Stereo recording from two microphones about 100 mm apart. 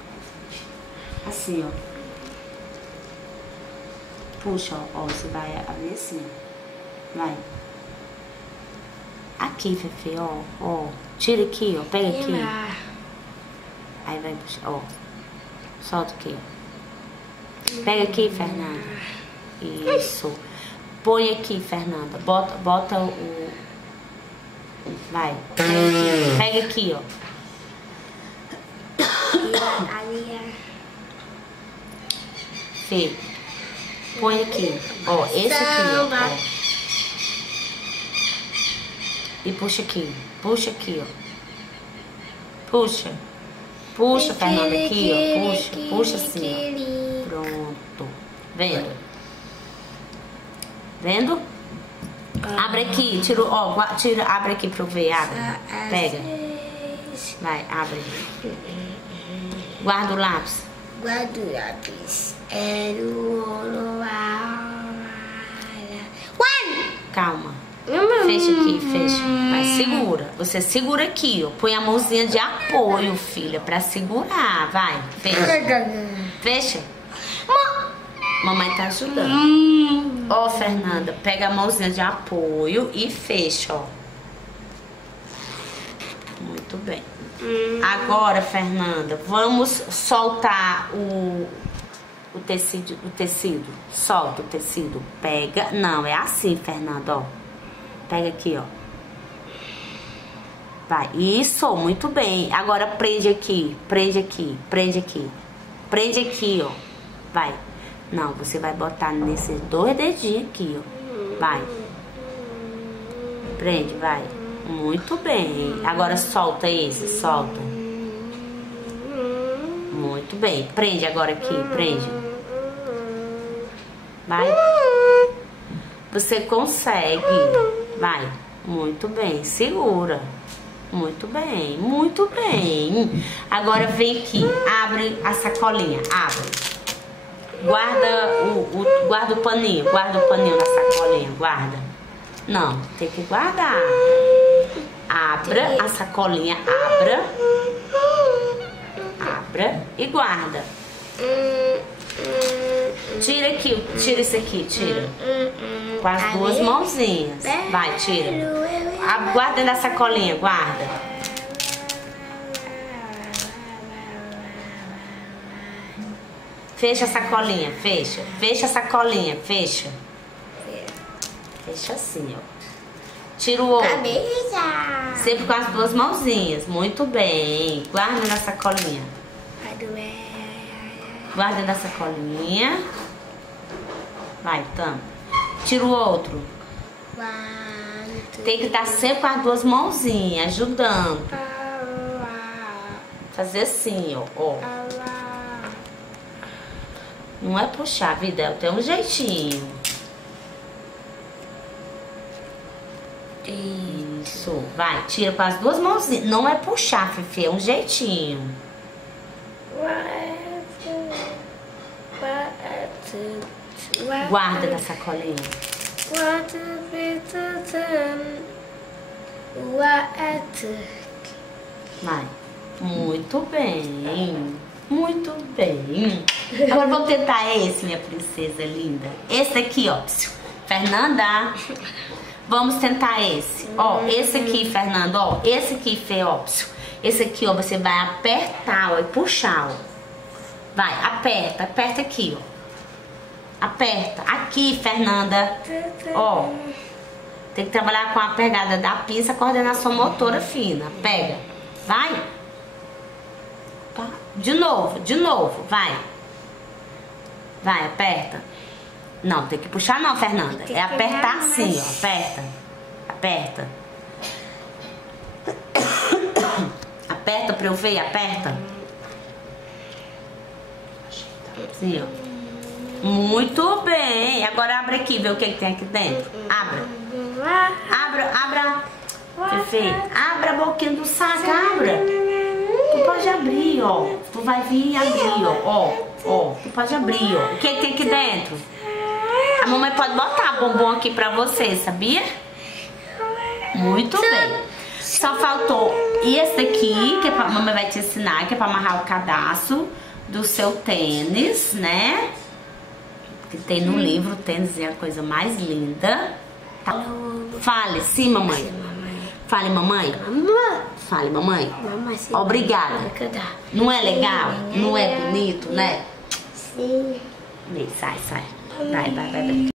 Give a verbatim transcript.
Assim, ó. Puxa, ó, ó, você vai abrir assim, vai. Aqui, Fefe, ó, ó. Tira aqui, ó, pega aqui. Aí vai puxar, ó. Solta aqui, ó. Pega aqui, Fernanda. Isso. Põe aqui, Fernanda. Bota, bota o... Vai. Pega aqui, ó. Fê. Põe aqui. Ó, esse aqui, ó. E puxa aqui. Puxa aqui, ó. Puxa. Puxa, Fernanda, aqui, ó. Puxa. Puxa assim, ó. Pronto. Vendo? Vendo? Abre aqui. Tira, ó. Tira, abre aqui pra eu ver. Abre. Pega. Vai, abre. Guarda o lápis. Guarda o lápis. Calma. Fecha aqui, fecha. Vai, segura. Você segura aqui, ó. Põe a mãozinha de apoio, filha, pra segurar. Vai, fecha. Fecha. Mamãe tá ajudando. Ó, Fernanda, pega a mãozinha de apoio e fecha, ó. Muito bem. Agora, Fernanda, vamos soltar o, o tecido. O tecido. Solta o tecido. Pega. Não, é assim, Fernanda, ó. Pega aqui, ó. Vai. Isso, muito bem. Agora prende aqui. Prende aqui. Prende aqui. Prende aqui, ó. Vai. Não, você vai botar nesses dois dedinhos aqui, ó. Vai. Prende, vai. Muito bem. Agora solta esse, solta. Muito bem. Prende agora aqui, prende. Vai. Você consegue. Vai. Muito bem. Segura. Muito bem. Muito bem. Agora vem aqui. Abre a sacolinha. Abre. Guarda o, o, guarda o paninho. Guarda o paninho na sacolinha. Guarda. Não. Tem que guardar. Abra a sacolinha, abra, abra e guarda. Tira aqui, tira isso aqui, tira. Com as duas mãozinhas. Vai, tira. Guarda dentro da sacolinha, guarda. Fecha a sacolinha, fecha. Fecha a sacolinha, fecha. Fecha assim, ó. Tira o outro. Camisa. Sempre com as duas mãozinhas. Muito bem. Guarda na sacolinha. Guarda na sacolinha. Vai, tampa. Tira o outro. Tem que estar sempre com as duas mãozinhas, ajudando. Fazer assim, ó. ó. Não é puxar, vida. Tem um jeitinho. Isso. Vai, tira com as duas mãozinhas. Não é puxar, Fifi. É um jeitinho. Guarda na sacolinha. Vai. Muito bem. Muito bem. Agora vamos tentar esse, minha princesa linda. Esse aqui, ó. Fernanda. Vamos tentar esse. Ó, esse aqui, Fernanda, ó. Esse aqui, Fê, ó. Esse aqui, ó, você vai apertar, ó, e puxar, ó. Vai, aperta, aperta aqui, ó. Aperta. Aqui, Fernanda. Ó. Tem que trabalhar com a pegada da pinça, coordenação motora fina. Pega. Vai. Tá. De novo, de novo. Vai. Vai, aperta. Não, tem que puxar não, Fernanda. É apertar assim, ó. Aperta. Aperta. Aperta pra eu ver, aperta. Assim, ó. Muito bem. Agora abre aqui, vê o que, que tem aqui dentro. Abra. Abra, abra. Fifi, abra a boquinha do saco, abra. Tu pode abrir, ó. Tu vai vir e abrir, ó. Ó, ó. Tu pode abrir, ó. O que, que tem aqui dentro? A mamãe pode botar bombom aqui pra você, sabia? Muito bem. Só faltou esse daqui, que a mamãe vai te ensinar, que é pra amarrar o cadastro do seu tênis, né? Que tem no livro, o tênis é a coisa mais linda. Tá. Fale, sim, mamãe. Fale, mamãe. Fale, mamãe. Obrigada. Não é legal? Não é bonito, né? Sim. Sai, sai. Vai, vai, vai.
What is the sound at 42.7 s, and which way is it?
A woman's voice, 15° left (ahead or behind).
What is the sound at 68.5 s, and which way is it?
Speech, centre (ahead or behind).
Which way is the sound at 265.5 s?
35° left (ahead or behind).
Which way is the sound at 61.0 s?
5° right (ahead or behind).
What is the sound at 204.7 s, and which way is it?
Speech, 5° left (ahead or behind).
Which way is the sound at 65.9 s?
5° right (ahead or behind).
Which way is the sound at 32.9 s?
15° left (ahead or behind).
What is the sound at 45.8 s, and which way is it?
Speech, 5° left (ahead or behind).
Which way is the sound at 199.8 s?
5° right (ahead or behind).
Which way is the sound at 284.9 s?
Centre (ahead or behind).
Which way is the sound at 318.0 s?
15° left (ahead or behind).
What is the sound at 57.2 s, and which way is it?
A woman's voice, 5° left (ahead or behind).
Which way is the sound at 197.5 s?
5° left (ahead or behind).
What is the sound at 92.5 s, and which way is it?
A woman's voice, 15° left (ahead or behind).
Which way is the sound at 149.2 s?
15° left (ahead or behind).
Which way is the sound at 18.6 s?
Centre (ahead or behind).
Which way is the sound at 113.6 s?
15° left (ahead or behind).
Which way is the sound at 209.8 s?
Centre (ahead or behind).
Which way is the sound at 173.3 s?
5° left (ahead or behind).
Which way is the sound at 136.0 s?
5° left (ahead or behind).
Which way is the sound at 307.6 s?
15° left (ahead or behind).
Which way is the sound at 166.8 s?
10° left (ahead or behind).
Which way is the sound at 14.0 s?
15° left (ahead or behind).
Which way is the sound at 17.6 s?
15° left (ahead or behind).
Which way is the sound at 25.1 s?
15° left (ahead or behind).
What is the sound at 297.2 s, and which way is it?
A woman's voice, 5° left (ahead or behind).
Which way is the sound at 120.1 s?
20° left (ahead or behind).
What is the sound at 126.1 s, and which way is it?
Speech, 15° left (ahead or behind).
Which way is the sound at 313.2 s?
10° left (ahead or behind).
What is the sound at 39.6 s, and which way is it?
A woman's voice, 10° left (ahead or behind).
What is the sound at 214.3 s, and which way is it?
A woman's voice, 10° left (ahead or behind).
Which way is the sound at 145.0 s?
15° left (ahead or behind).